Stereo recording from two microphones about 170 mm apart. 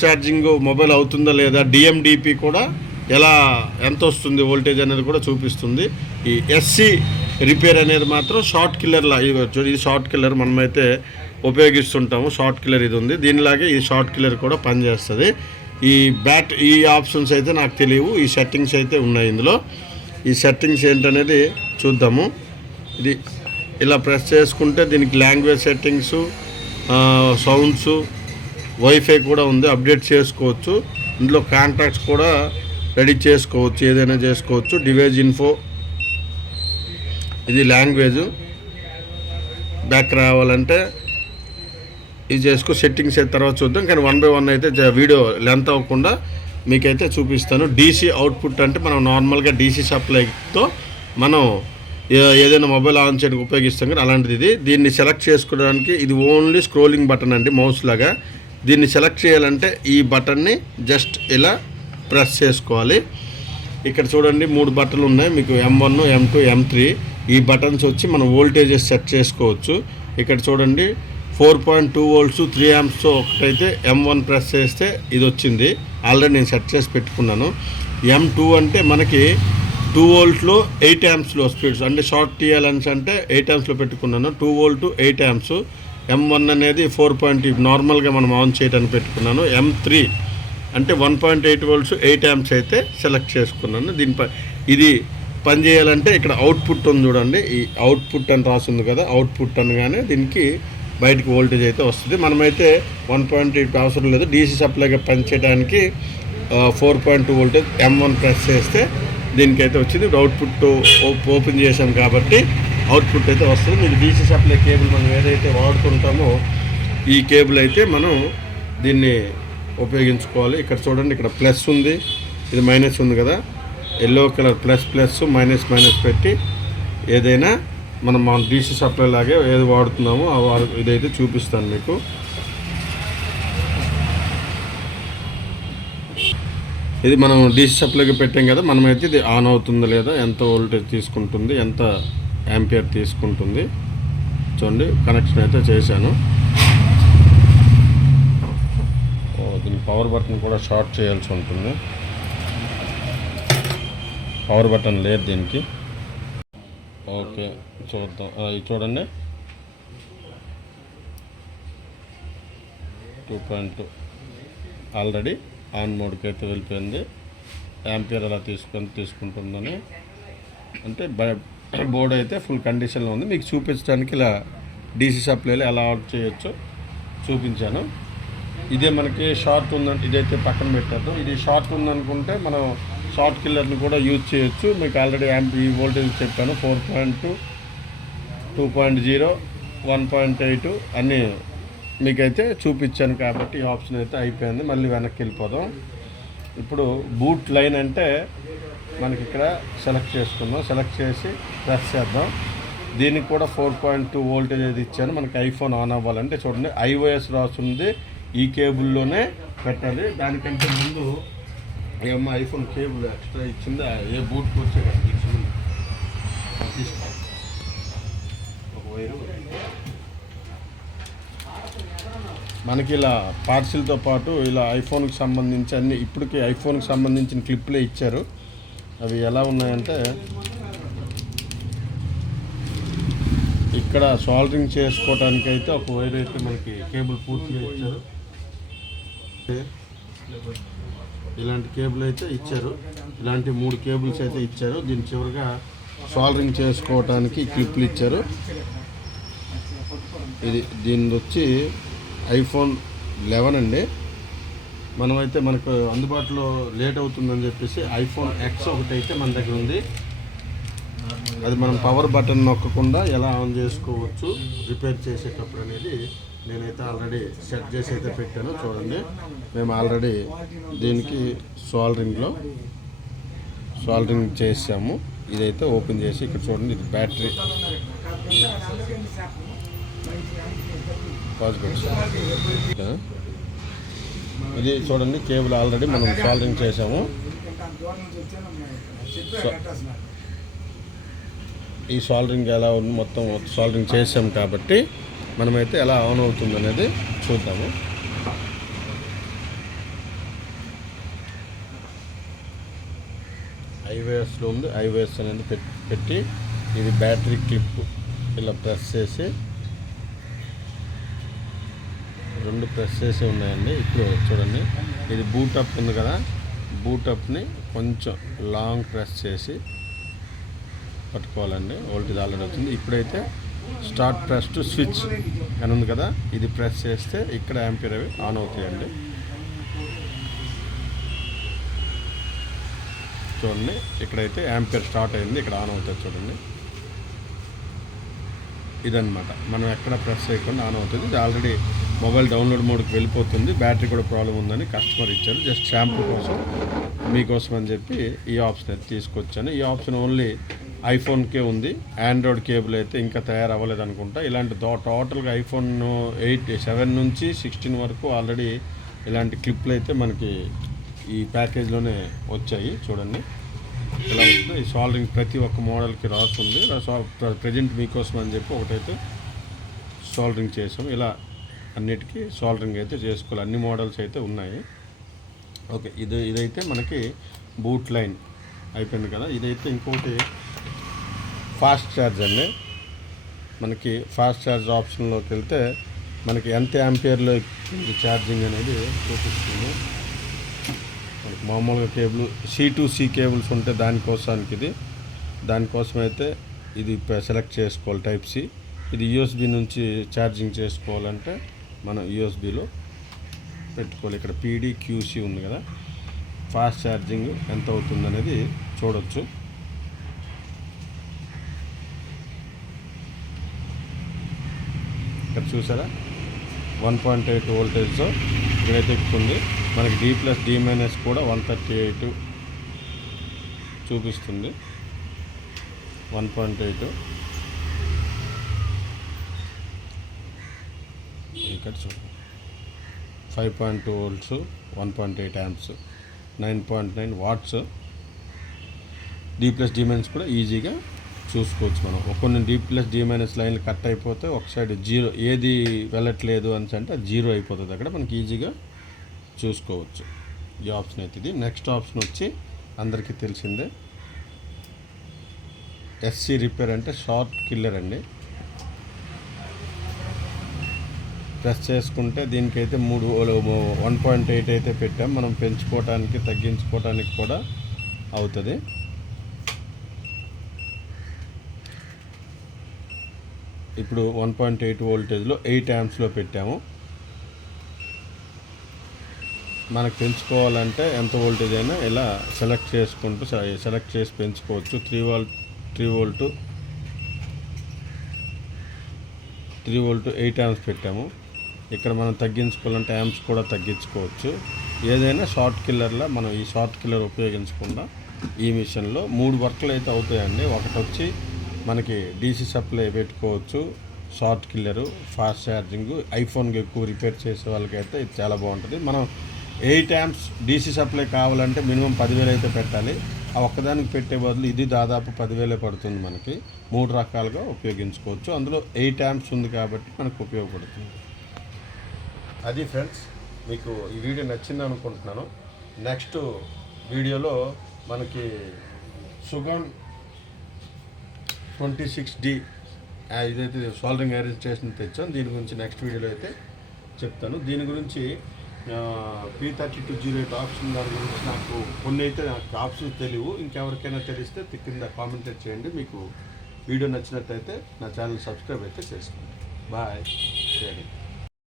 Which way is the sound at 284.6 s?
45° left (ahead or behind).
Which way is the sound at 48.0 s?
50° left (ahead or behind).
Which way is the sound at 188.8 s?
90° left.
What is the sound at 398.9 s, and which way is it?
Speech, 90° left.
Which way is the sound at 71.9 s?
65° left (ahead or behind).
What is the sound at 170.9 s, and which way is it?
Speech, 90° left.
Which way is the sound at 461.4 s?
75° left (ahead or behind).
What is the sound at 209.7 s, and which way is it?
Speech, 65° left (ahead or behind).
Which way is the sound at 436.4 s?
75° left (ahead or behind).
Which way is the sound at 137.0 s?
75° left (ahead or behind).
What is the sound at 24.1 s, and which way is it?
Speech, 50° left (ahead or behind).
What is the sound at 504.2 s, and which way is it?
Speech, 90° left.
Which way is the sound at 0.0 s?
45° left (ahead or behind).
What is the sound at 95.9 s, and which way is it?
Speech, 50° left (ahead or behind).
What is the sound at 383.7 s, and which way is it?
Speech, 75° left (ahead or behind).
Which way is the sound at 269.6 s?
60° left (ahead or behind).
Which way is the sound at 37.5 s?
50° left (ahead or behind).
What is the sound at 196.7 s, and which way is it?
Speech, 85° left.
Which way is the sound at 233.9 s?
65° left (ahead or behind).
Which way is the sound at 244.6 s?
55° left (ahead or behind).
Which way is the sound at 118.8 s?
80° left.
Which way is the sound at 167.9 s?
90° left.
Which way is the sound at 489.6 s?
80° left.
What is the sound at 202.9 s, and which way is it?
Speech, 90° left.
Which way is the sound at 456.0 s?
80° left.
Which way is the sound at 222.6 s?
90° left.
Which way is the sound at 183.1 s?
90° left.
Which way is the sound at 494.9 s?
70° left (ahead or behind).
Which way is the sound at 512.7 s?
75° left (ahead or behind).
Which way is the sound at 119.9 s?
90° left.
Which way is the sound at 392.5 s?
85° left.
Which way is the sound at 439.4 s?
90° left.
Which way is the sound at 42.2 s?
50° left (ahead or behind).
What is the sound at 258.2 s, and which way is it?
A man's voice, 60° left (ahead or behind).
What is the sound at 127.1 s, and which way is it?
A man's voice, 80° left.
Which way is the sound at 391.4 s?
65° left (ahead or behind).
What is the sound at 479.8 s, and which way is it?
Speech, 70° left (ahead or behind).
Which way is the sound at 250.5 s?
70° left (ahead or behind).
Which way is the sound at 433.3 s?
80° left.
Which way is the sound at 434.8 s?
75° left (ahead or behind).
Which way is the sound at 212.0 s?
90° left.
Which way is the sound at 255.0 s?
65° left (ahead or behind).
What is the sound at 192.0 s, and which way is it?
Speech, 90° left.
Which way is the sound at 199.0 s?
70° left (ahead or behind).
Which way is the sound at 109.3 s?
40° left (ahead or behind).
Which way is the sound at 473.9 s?
80° left.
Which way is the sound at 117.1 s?
45° left (ahead or behind).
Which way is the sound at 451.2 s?
90° left.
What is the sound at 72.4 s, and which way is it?
Speech, 55° left (ahead or behind).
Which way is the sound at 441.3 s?
75° left (ahead or behind).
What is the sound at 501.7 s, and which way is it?
Speech, 75° left (ahead or behind).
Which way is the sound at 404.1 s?
90° left.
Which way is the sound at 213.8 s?
90° left.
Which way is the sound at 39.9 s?
45° left (ahead or behind).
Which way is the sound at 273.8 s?
75° left (ahead or behind).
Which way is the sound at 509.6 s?
90° left.